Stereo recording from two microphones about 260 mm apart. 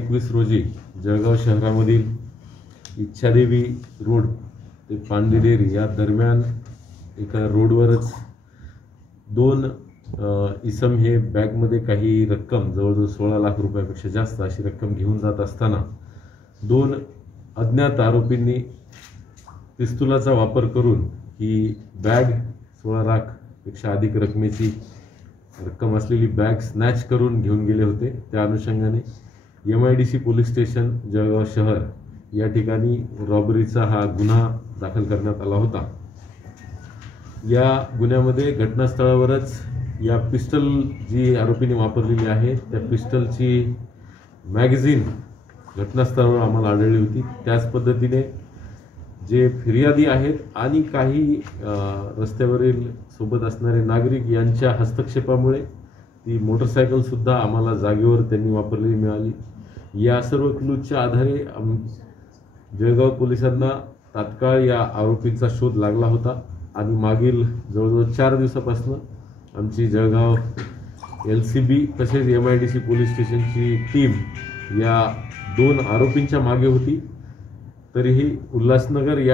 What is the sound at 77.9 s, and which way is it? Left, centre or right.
Speech, centre.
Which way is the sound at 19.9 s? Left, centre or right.
Centre.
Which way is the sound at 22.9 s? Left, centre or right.
Centre.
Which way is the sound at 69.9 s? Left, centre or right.
Centre.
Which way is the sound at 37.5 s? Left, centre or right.
Centre.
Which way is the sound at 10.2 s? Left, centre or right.
Centre.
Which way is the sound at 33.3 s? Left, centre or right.
Centre.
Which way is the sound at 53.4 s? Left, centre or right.
Centre.